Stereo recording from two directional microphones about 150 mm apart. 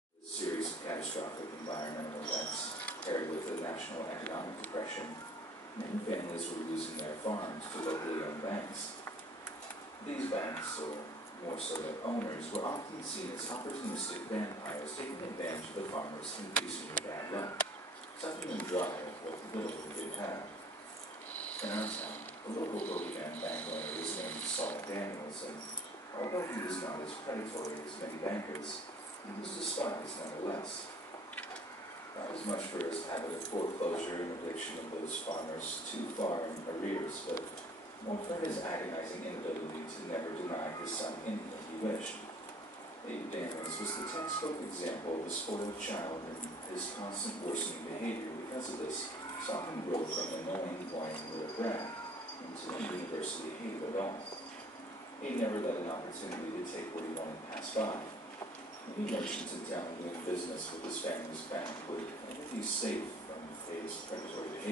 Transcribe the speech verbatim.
serious catastrophic environmental events paired with the national economic depression, many families were losing their farms to locally owned banks. These banks, or more so their owners, were often seen as opportunistic vampires taking advantage of the farmers' increasingly bad luck, sucking them dry of what little they did have. In our town, the local Bogan bank owner was named Saul Daniels, and although he was not as predatory as many bankers, he was despised nonetheless. Not as much for his habit of foreclosure and eviction of those farmers too far in arrears, but more for his agonizing inability to never deny his son anything he wished. Abe Daniels was the textbook example of a spoiled child, and his constant worsening behavior because of this saw him grow from an annoying, whining little brat into a universally hated adult. He never let an opportunity to take what he wanted pass by. Any merchant in town doing business with his family's bank would never be safe from Abe's predatory behavior.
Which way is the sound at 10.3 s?
20° left (ahead or behind).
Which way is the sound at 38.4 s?
25° left (ahead or behind).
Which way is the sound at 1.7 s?
25° left (ahead or behind).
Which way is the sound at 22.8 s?
10° left (ahead or behind).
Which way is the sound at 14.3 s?
25° left (ahead or behind).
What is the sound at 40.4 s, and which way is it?
A man's voice, 30° left (ahead or behind).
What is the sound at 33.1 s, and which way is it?
A man's voice, 30° left (ahead or behind).